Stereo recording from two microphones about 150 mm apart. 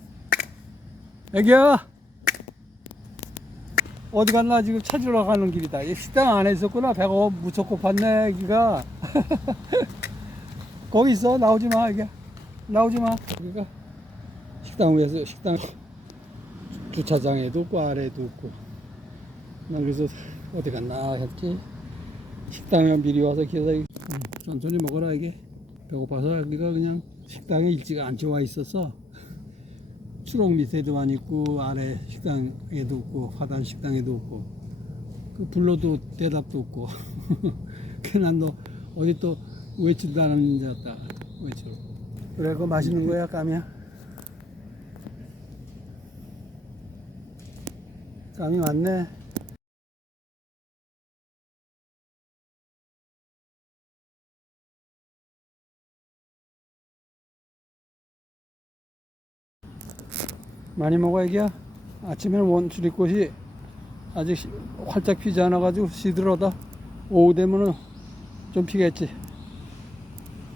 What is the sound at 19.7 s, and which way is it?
Speech, 55° right (ahead or behind).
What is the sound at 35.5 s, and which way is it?
A man's voice, 50° right (ahead or behind).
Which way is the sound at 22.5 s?
60° right (ahead or behind).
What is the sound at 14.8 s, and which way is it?
Speech, 45° right (ahead or behind).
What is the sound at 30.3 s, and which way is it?
Speech, 45° right (ahead or behind).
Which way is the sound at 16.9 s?
45° right (ahead or behind).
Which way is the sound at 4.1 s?
20° right (ahead or behind).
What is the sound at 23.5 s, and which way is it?
Speech, 55° right (ahead or behind).